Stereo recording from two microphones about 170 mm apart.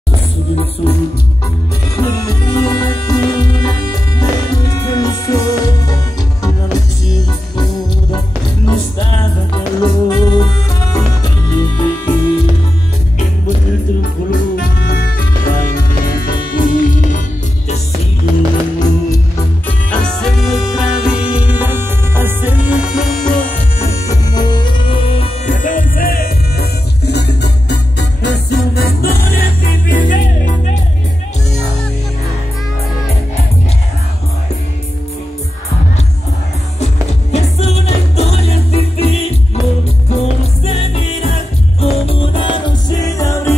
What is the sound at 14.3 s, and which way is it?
Music, 60° left (ahead or behind).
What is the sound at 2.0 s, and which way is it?
Music, 25° left (ahead or behind).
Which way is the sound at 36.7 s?
40° left (ahead or behind).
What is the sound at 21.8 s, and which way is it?
Music, 15° right (ahead or behind).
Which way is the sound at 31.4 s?
20° left (ahead or behind).